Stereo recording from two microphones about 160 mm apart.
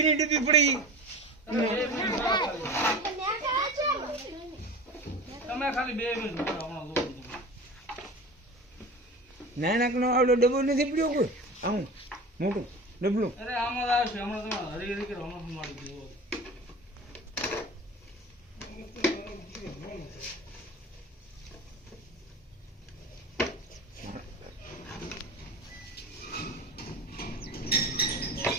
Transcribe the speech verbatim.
नींद भी पड़ी તમે ખાલી બે મિનિટ હમણાં લો ના નાકનો આવડો ડબ્બો નથી પડ્યો કોઈ આમ મોટું ડબલું અરે આમાં આવશે હમણાં તમે હરી હરી કરો હમણાં મારી દીધો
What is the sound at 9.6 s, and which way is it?
A man's voice, 75° right (ahead or behind).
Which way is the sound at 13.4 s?
5° left (ahead or behind).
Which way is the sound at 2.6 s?
15° left (ahead or behind).